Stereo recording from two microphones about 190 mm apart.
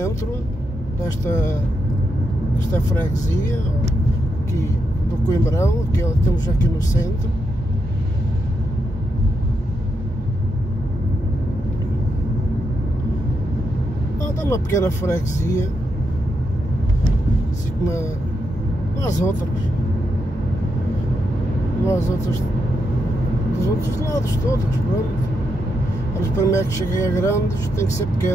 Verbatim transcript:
Dentro desta, desta freguesia aqui do Coimbrão, que temos aqui no centro. Dá uma pequena freguesia, assim como, como as outras, como as outras dos outros lados todas, pronto. Mas para mim é que cheguei a grandes, tem que ser pequeno.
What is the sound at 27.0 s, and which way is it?
Speech, 15° left (ahead or behind).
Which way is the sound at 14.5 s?
15° left (ahead or behind).